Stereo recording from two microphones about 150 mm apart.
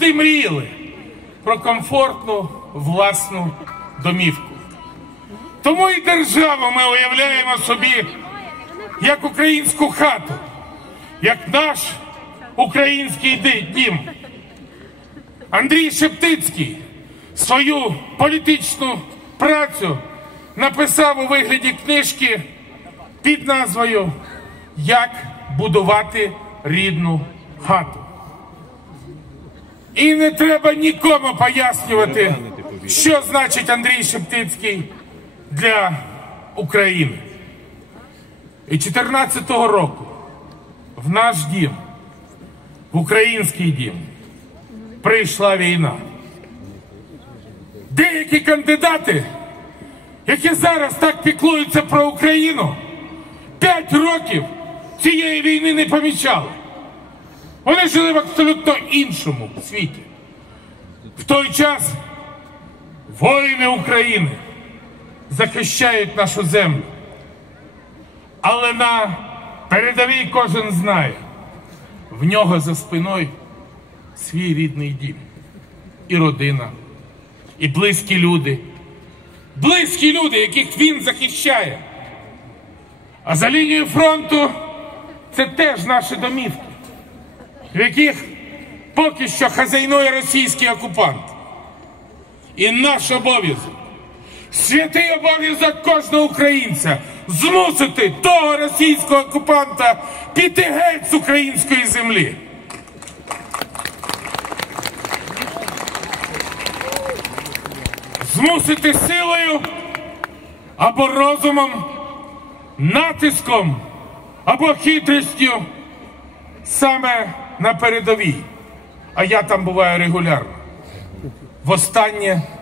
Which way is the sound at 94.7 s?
80° right.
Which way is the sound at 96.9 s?
Centre (ahead or behind).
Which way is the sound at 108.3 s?
5° right (ahead or behind).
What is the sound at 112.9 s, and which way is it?
A man's voice, 10° right (ahead or behind).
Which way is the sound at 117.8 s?
10° right (ahead or behind).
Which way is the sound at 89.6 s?
30° right (ahead or behind).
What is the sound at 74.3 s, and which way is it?
A man's voice, 80° right.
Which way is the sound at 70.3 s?
20° right (ahead or behind).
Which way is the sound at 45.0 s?
10° right (ahead or behind).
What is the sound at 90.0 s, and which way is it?
A man's voice, 40° right (ahead or behind).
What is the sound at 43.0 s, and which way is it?
A man's voice, 15° right (ahead or behind).